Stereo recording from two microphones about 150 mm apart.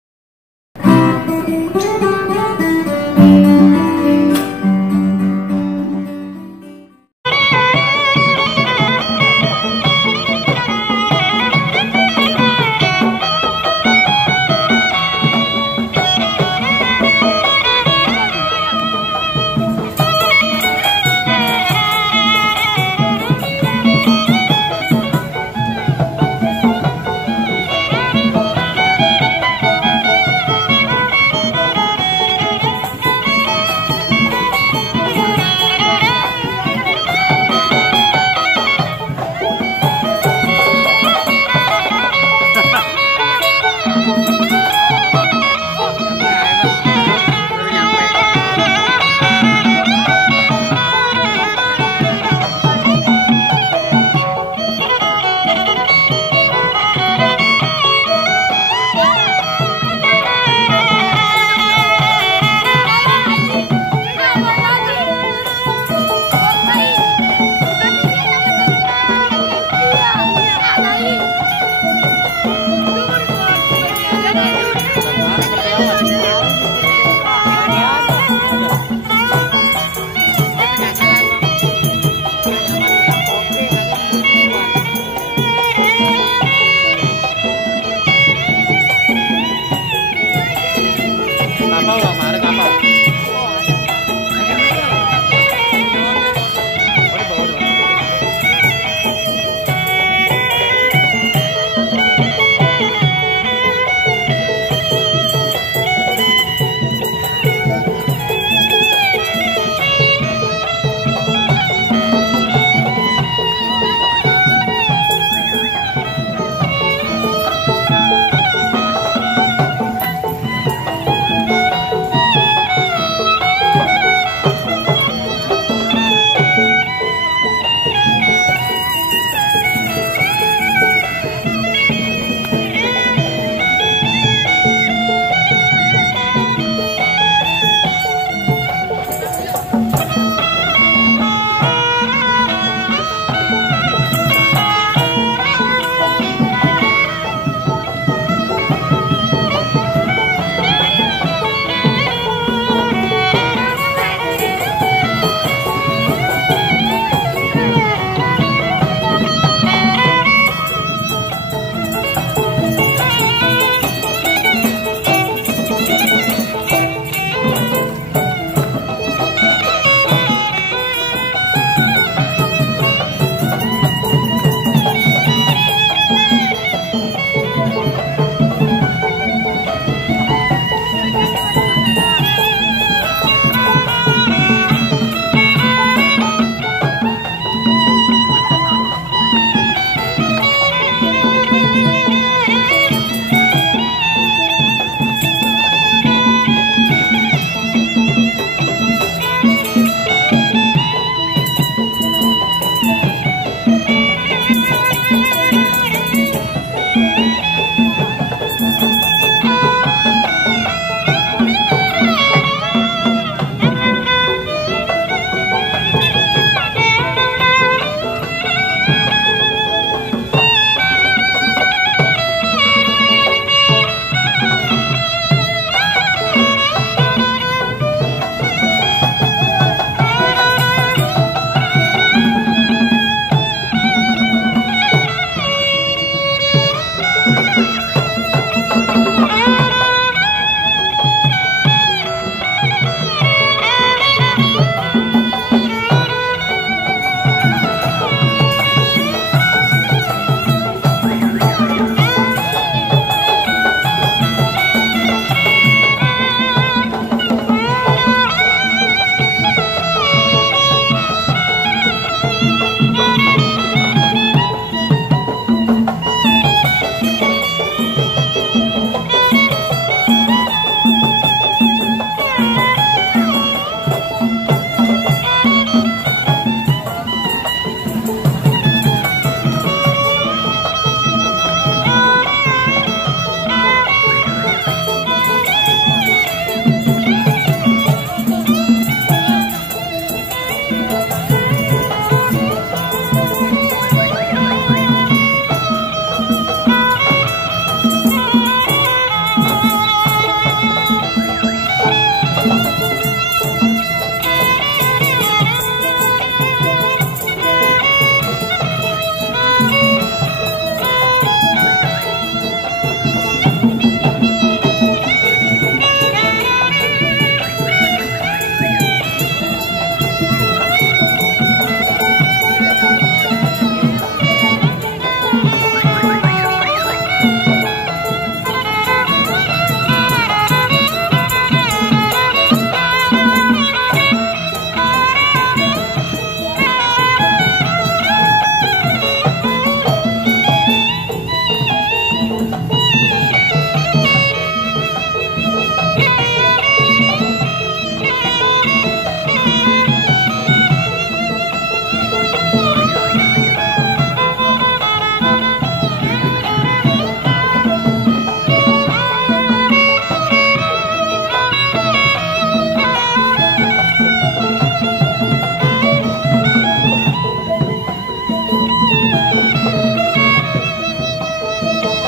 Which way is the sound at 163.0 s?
30° right (ahead or behind).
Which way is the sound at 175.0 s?
30° right (ahead or behind).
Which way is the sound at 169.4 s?
30° right (ahead or behind).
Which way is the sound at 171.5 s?
25° right (ahead or behind).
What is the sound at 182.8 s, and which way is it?
Music, 30° right (ahead or behind).